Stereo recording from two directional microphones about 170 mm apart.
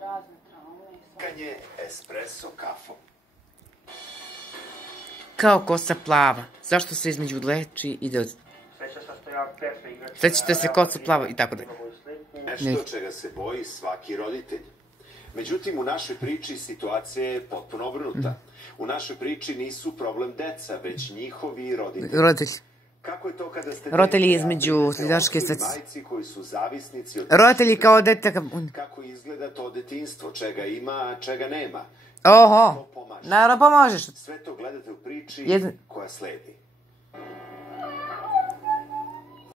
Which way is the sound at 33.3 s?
5° left (ahead or behind).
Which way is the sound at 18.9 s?
5° left (ahead or behind).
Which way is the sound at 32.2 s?
15° left (ahead or behind).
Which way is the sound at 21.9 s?
20° left (ahead or behind).